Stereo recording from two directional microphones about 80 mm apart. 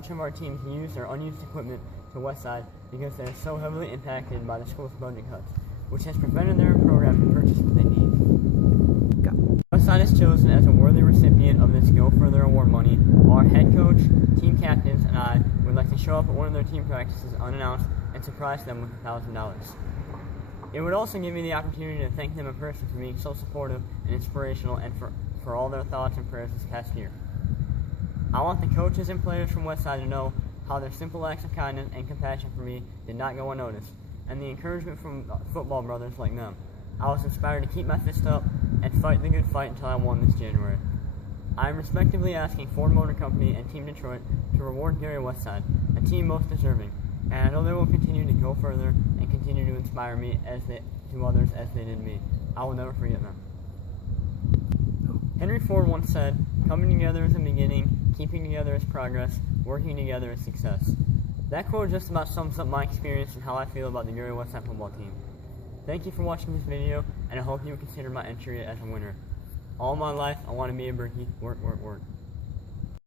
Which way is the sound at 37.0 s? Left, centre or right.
Centre.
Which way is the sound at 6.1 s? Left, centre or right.
Right.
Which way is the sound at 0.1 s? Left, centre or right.
Right.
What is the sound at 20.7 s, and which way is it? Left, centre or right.
Speech, right.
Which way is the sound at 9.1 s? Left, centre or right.
Centre.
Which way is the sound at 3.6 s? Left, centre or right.
Right.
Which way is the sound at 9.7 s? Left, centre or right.
Right.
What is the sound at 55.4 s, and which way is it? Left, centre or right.
Speech, centre.